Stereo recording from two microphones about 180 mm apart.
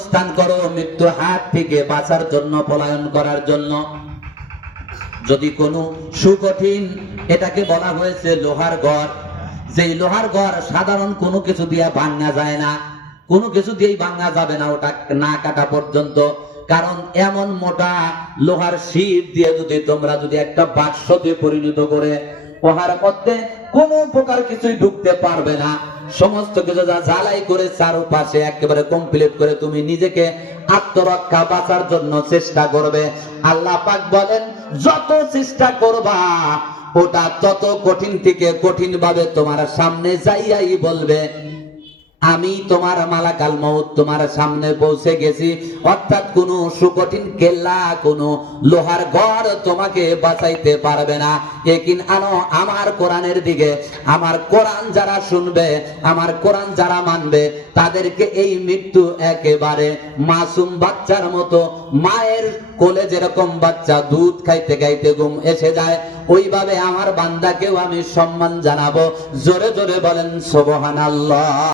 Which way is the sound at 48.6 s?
60° left (ahead or behind).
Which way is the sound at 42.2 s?
55° left (ahead or behind).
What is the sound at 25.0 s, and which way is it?
Speech, 55° left (ahead or behind).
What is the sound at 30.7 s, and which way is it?
Speech, 60° left (ahead or behind).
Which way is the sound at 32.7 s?
25° left (ahead or behind).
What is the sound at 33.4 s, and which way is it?
A man's voice, 50° left (ahead or behind).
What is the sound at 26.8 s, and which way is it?
Speech, 60° left (ahead or behind).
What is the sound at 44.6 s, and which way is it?
Speech, 65° left (ahead or behind).